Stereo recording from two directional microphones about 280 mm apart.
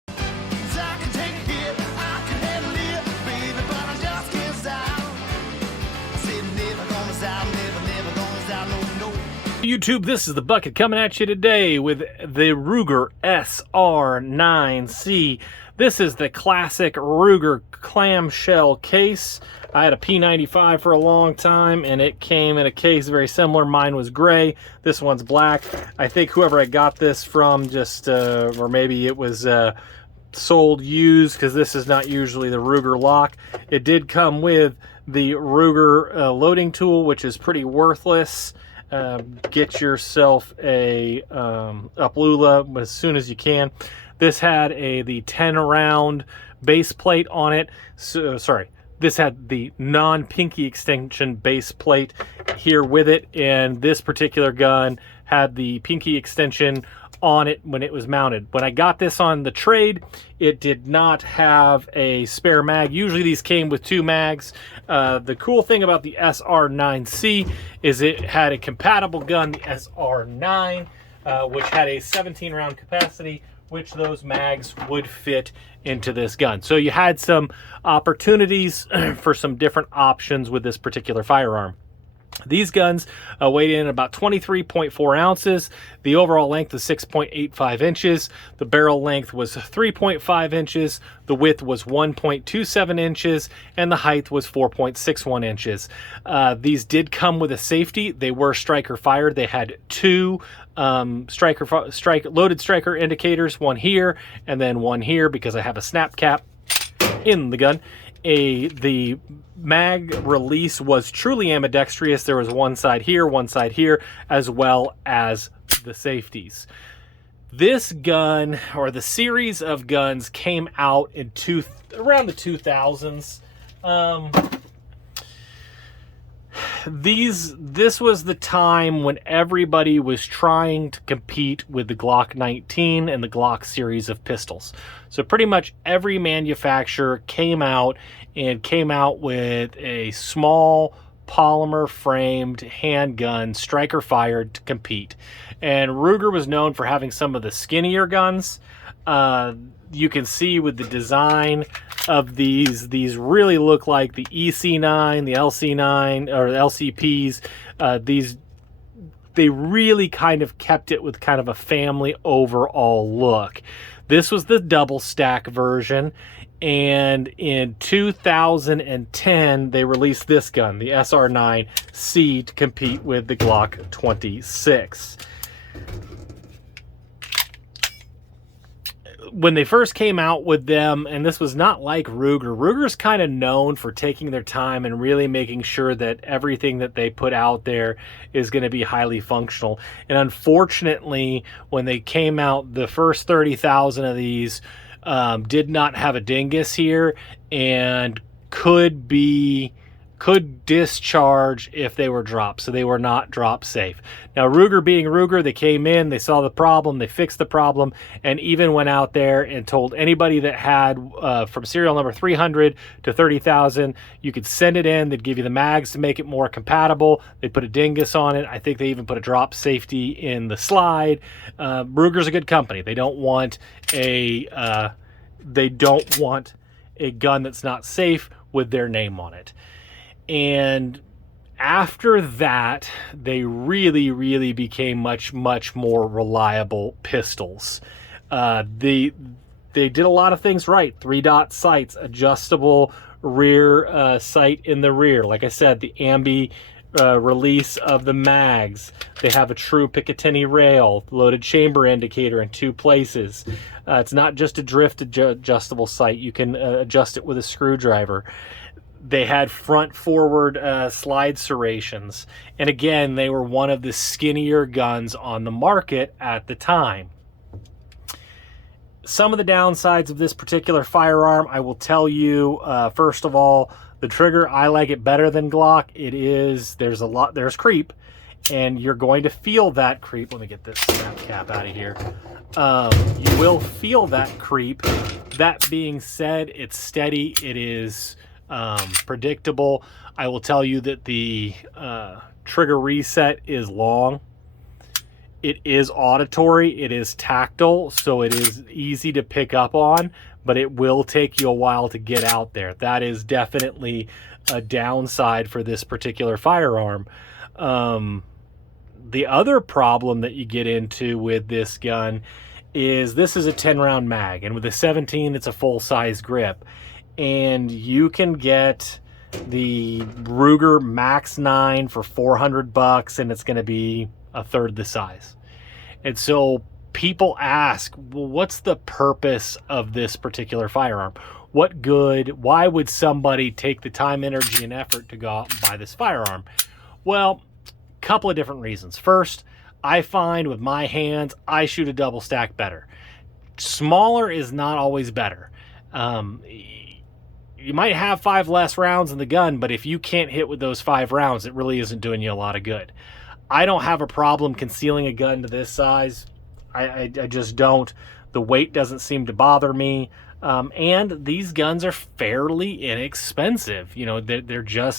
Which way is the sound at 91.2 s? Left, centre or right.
Centre.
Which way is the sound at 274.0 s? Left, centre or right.
Centre.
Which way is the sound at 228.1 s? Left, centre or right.
Centre.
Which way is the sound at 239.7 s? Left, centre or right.
Centre.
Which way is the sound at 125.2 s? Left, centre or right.
Centre.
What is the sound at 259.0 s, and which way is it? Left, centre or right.
Speech, centre.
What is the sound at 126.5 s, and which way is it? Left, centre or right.
Speech, centre.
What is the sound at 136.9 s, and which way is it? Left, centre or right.
Speech, centre.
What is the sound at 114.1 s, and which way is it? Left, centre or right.
Speech, centre.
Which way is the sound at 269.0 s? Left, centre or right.
Centre.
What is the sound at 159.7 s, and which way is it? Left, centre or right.
Speech, centre.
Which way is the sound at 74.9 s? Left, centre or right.
Centre.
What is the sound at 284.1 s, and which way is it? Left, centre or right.
Speech, centre.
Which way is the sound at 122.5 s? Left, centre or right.
Left.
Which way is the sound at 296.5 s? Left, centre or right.
Centre.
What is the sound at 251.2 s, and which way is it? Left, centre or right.
Speech, left.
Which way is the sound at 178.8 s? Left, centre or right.
Centre.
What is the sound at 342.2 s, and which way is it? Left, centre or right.
Speech, centre.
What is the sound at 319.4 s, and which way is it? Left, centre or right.
Speech, centre.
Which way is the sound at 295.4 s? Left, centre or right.
Centre.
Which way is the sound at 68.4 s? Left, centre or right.
Centre.